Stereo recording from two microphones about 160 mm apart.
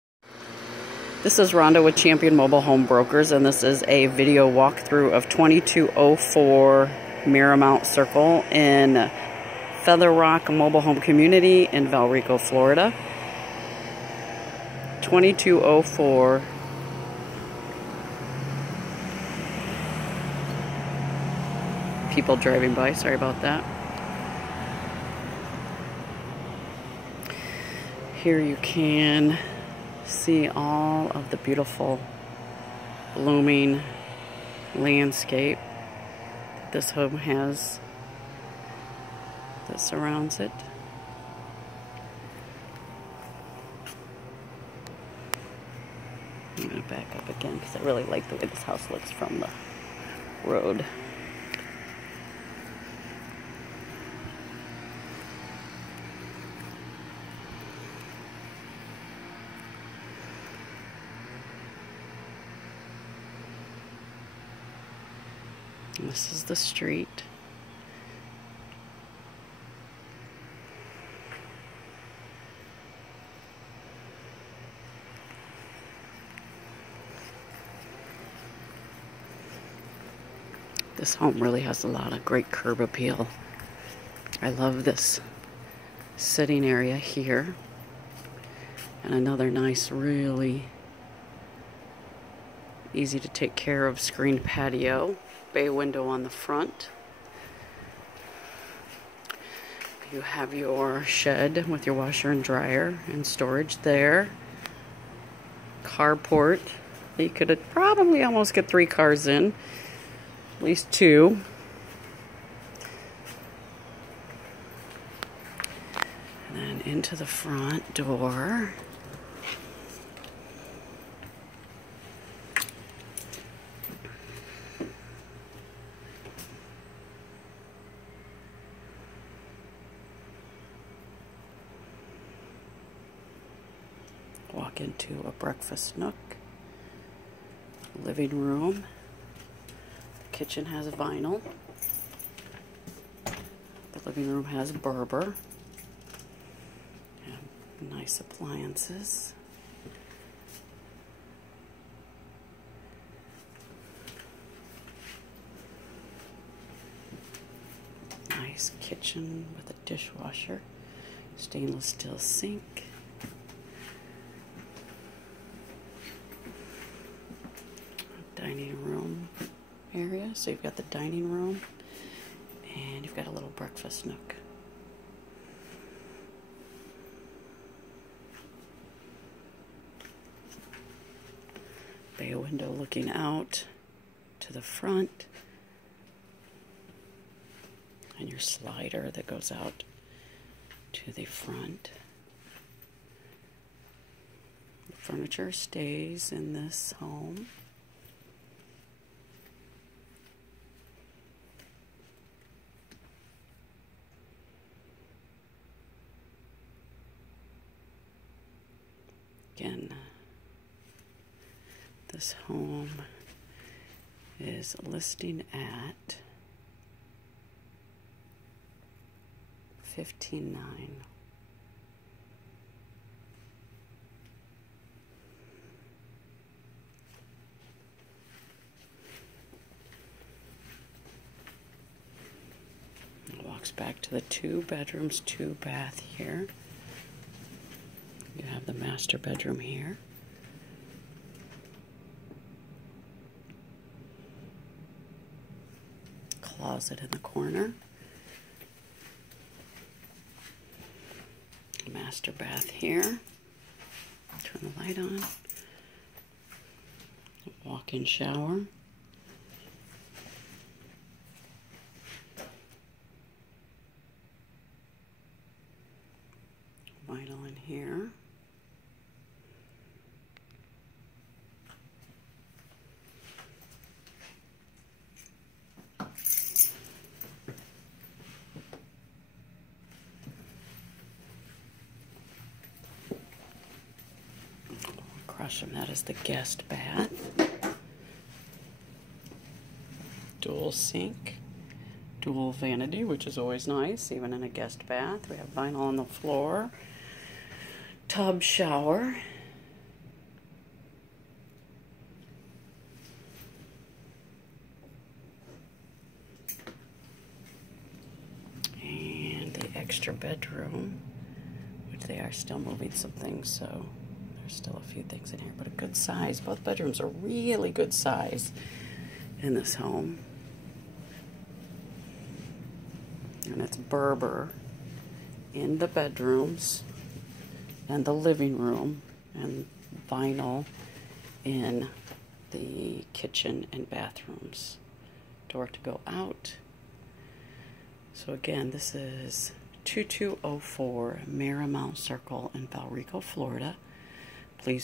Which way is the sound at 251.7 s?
20° right (ahead or behind).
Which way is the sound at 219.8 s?
20° right (ahead or behind).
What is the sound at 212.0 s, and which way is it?
Speech, 20° right (ahead or behind).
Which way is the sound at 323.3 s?
20° right (ahead or behind).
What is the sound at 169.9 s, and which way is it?
Speech, 20° right (ahead or behind).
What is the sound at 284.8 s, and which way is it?
Speech, 20° right (ahead or behind).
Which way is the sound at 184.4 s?
20° right (ahead or behind).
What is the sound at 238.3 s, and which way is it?
Speech, 30° right (ahead or behind).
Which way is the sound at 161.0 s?
20° right (ahead or behind).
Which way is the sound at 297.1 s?
15° right (ahead or behind).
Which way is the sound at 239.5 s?
25° right (ahead or behind).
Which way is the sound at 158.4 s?
15° right (ahead or behind).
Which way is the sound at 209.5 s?
25° right (ahead or behind).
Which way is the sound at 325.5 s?
15° right (ahead or behind).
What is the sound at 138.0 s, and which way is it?
Speech, 10° right (ahead or behind).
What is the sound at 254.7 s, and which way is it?
Speech, 20° right (ahead or behind).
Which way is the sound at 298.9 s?
15° right (ahead or behind).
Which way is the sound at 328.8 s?
20° right (ahead or behind).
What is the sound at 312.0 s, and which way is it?
Speech, 20° right (ahead or behind).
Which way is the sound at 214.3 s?
20° right (ahead or behind).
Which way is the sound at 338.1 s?
20° right (ahead or behind).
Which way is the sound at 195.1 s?
20° right (ahead or behind).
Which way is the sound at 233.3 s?
25° right (ahead or behind).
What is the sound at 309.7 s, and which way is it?
Speech, 15° right (ahead or behind).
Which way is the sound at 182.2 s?
20° right (ahead or behind).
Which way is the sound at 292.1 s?
20° right (ahead or behind).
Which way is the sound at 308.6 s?
20° right (ahead or behind).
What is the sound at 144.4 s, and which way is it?
Speech, 10° right (ahead or behind).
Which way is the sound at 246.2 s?
20° right (ahead or behind).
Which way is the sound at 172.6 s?
10° right (ahead or behind).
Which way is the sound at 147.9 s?
15° right (ahead or behind).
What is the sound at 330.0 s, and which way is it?
Speech, 25° right (ahead or behind).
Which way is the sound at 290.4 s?
30° right (ahead or behind).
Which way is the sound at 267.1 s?
10° right (ahead or behind).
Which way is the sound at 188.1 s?
25° right (ahead or behind).